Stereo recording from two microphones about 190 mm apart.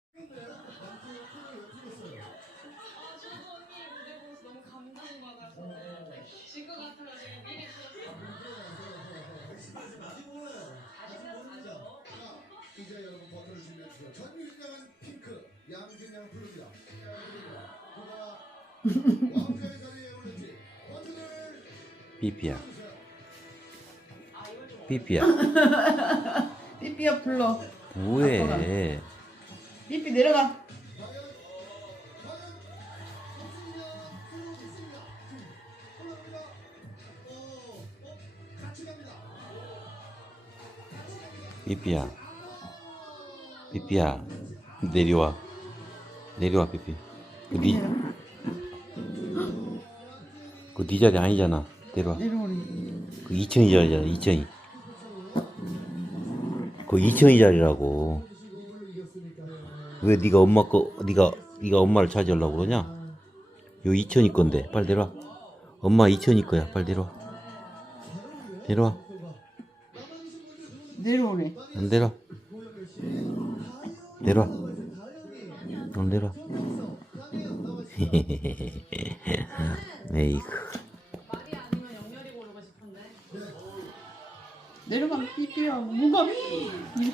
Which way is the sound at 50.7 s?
10° left (ahead or behind).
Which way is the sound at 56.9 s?
10° left (ahead or behind).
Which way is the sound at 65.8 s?
Centre (ahead or behind).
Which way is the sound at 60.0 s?
15° left (ahead or behind).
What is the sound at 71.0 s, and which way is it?
A woman's voice, 20° left (ahead or behind).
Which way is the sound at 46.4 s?
Centre (ahead or behind).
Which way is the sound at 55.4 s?
25° left (ahead or behind).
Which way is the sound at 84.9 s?
20° left (ahead or behind).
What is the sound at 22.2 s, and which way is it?
A woman's voice, 5° left (ahead or behind).